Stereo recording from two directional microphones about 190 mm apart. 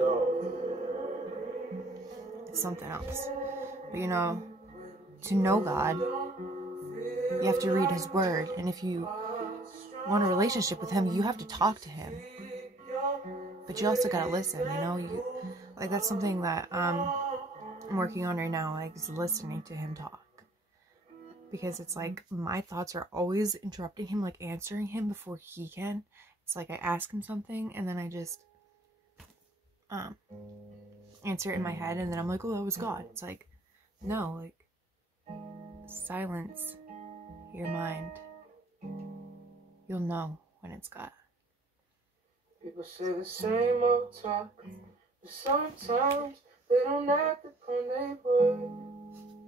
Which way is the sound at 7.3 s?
15° right (ahead or behind).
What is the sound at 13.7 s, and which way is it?
Speech, 20° right (ahead or behind).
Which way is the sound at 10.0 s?
15° right (ahead or behind).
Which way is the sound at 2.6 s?
15° right (ahead or behind).